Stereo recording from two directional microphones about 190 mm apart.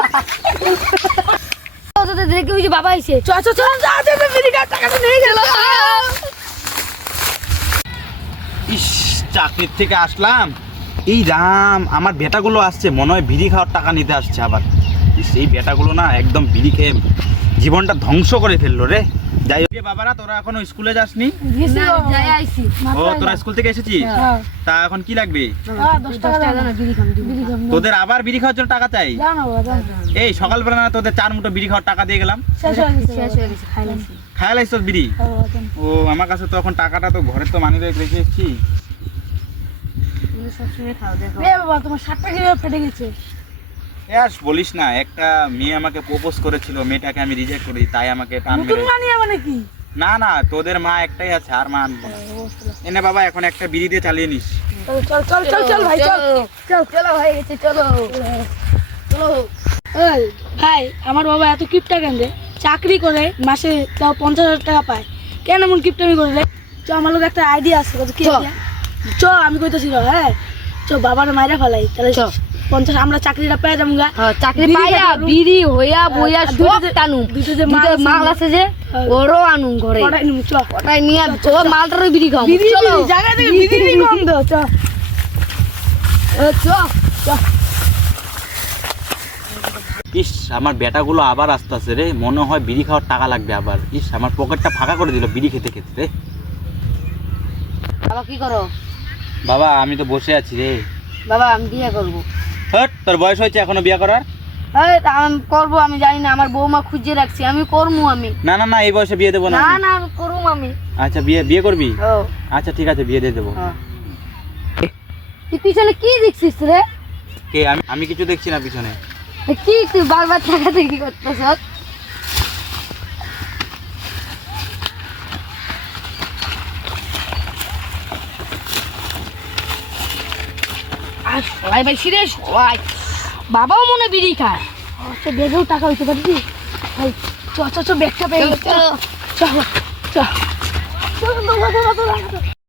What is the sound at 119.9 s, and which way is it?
Speech, 15° right (ahead or behind).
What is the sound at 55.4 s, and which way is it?
Speech, 40° right (ahead or behind).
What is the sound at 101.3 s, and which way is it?
Speech, 10° right (ahead or behind).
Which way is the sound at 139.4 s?
5° right (ahead or behind).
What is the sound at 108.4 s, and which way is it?
Speech, 40° right (ahead or behind).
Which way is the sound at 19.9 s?
60° right (ahead or behind).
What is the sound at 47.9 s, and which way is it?
Speech, 55° right (ahead or behind).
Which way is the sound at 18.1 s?
Centre (ahead or behind).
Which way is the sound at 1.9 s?
15° right (ahead or behind).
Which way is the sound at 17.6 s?
10° right (ahead or behind).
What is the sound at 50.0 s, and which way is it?
Speech, 55° right (ahead or behind).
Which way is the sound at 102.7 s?
40° right (ahead or behind).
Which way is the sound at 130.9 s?
15° right (ahead or behind).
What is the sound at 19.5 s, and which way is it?
Speech, 20° right (ahead or behind).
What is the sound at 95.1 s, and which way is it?
Speech, 20° right (ahead or behind).